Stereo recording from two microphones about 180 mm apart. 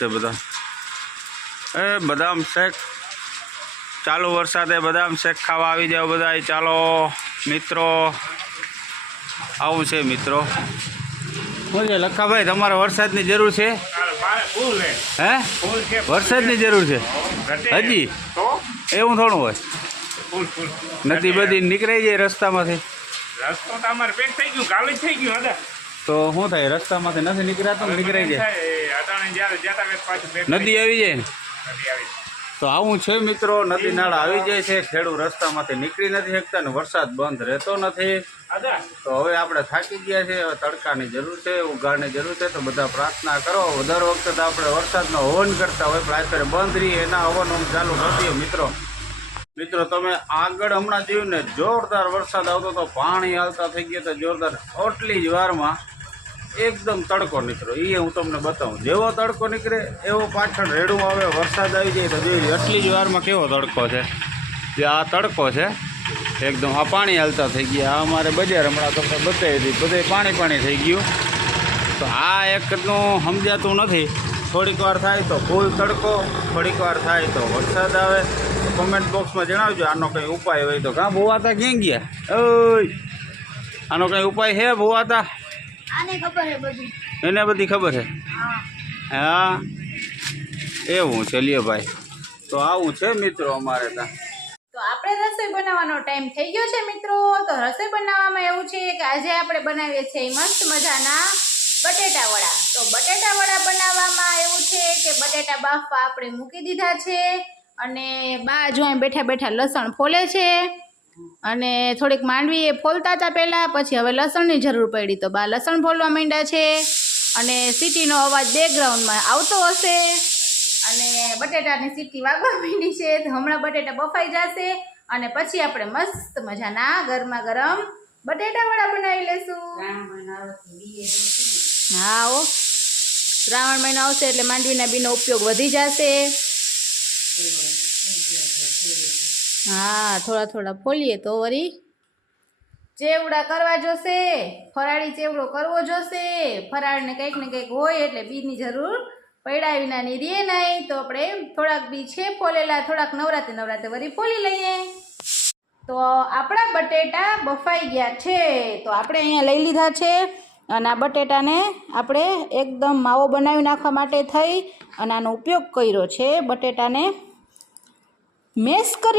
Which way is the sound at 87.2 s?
Centre (ahead or behind).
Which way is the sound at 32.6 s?
45° left (ahead or behind).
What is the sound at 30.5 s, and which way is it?
A man's voice, 10° left (ahead or behind).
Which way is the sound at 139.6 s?
5° right (ahead or behind).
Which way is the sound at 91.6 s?
20° left (ahead or behind).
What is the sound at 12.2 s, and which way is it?
Speech, 10° left (ahead or behind).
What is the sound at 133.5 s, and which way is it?
A woman's voice, 5° left (ahead or behind).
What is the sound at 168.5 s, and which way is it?
A woman's voice, 20° left (ahead or behind).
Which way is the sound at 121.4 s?
Centre (ahead or behind).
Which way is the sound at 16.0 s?
5° left (ahead or behind).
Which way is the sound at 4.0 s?
5° left (ahead or behind).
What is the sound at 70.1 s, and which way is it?
Speech, centre (ahead or behind).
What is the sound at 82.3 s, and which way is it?
Speech, 5° left (ahead or behind).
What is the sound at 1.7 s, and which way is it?
Speech, 10° left (ahead or behind).